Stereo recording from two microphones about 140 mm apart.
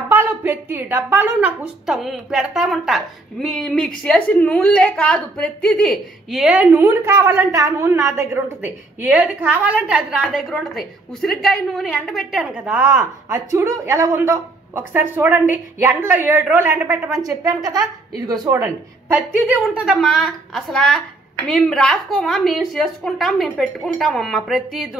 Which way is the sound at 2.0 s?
Centre (ahead or behind).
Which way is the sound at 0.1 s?
15° right (ahead or behind).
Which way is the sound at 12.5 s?
10° right (ahead or behind).